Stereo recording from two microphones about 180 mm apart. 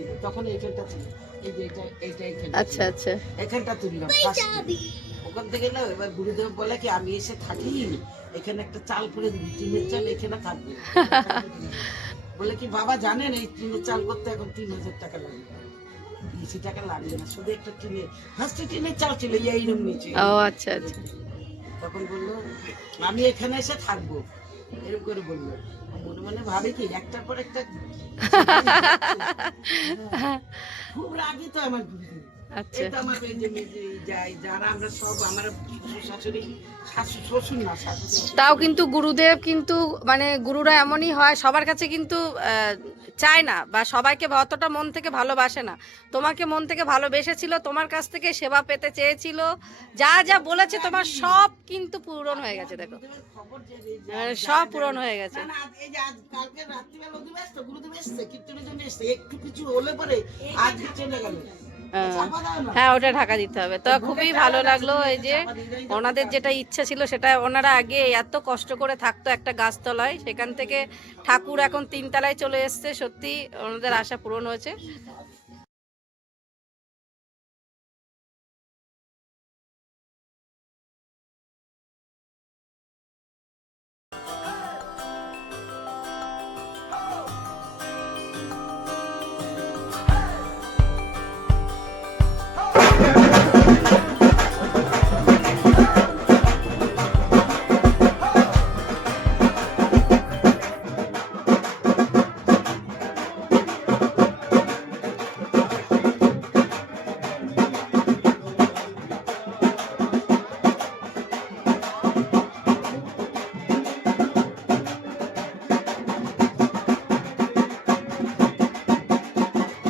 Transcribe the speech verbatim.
তখন এইখানটা ছিল, এই যে এটা এইটা এখানে। আচ্ছা আচ্ছা, এখানটা তুললাম ওখান থেকে। না এবার গুরুদেব বলে কি আমি এসে থাকি এখানে একটা চাল করে দিবি, টিনের চাল এখানে থাকবে। বলে কি বাবা জানেন এই টিনের চাল করতে এখন তিন হাজার টাকা লাগবে। বেশি টাকা লাগবে না, শুধু একটা টিনের হাসতে টিনের চাল ছিল এই রুম নিচে। ও আচ্ছা আচ্ছা। তখন বললো আমি এখানে এসে থাকবো, এরকম করে বললো। মনে মনে ভাবে কি একটার পর একটা খুব রাগি তো আমার গুরুদেব। এটা আমাকে যে যাই যারা আমরা সব আমার শাশুড়ি শ্বশুর না শাশুড়ি, তাও কিন্তু গুরুদেব কিন্তু মানে গুরুরা এমনই হয়, সবার কাছে কিন্তু চায় না বা সবাইকে অতটা মন থেকে ভালোবাসে না। তোমাকে মন থেকে ভালোবেসেছিল, তোমার কাছ থেকে সেবা পেতে চেয়েছিল, যা যা বলেছে তোমার সব কিন্তু পূরণ হয়ে গেছে। দেখো সব পূরণ হয়ে গেছে। হ্যাঁ ওটা ঢাকা দিতে হবে। তো খুবই ভালো লাগলো এই যে ওনাদের যেটা ইচ্ছা ছিল সেটা, ওনারা আগে এত কষ্ট করে থাকতো একটা গাছতলায়, সেখান থেকে ঠাকুর এখন তিনতলায় চলে এসছে। সত্যি ওনাদের আশা পূরণ হয়েছে।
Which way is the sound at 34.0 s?
50° left (ahead or behind).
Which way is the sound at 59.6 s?
20° left (ahead or behind).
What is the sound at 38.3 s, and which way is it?
A woman's voice, 5° left (ahead or behind).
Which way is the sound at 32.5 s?
5° left (ahead or behind).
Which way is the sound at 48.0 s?
5° left (ahead or behind).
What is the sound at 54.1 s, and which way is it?
Speech, centre (ahead or behind).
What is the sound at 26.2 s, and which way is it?
A woman's voice, 15° left (ahead or behind).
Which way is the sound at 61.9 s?
5° right (ahead or behind).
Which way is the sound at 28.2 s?
5° left (ahead or behind).